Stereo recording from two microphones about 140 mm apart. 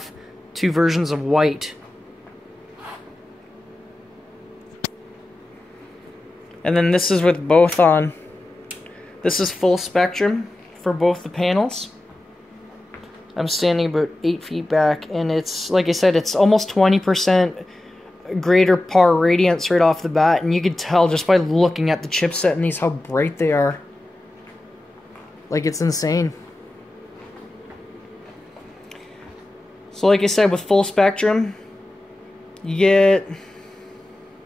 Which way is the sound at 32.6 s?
5° left (ahead or behind).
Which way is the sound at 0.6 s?
Centre (ahead or behind).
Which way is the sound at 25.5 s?
25° left (ahead or behind).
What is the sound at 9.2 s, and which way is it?
Speech, centre (ahead or behind).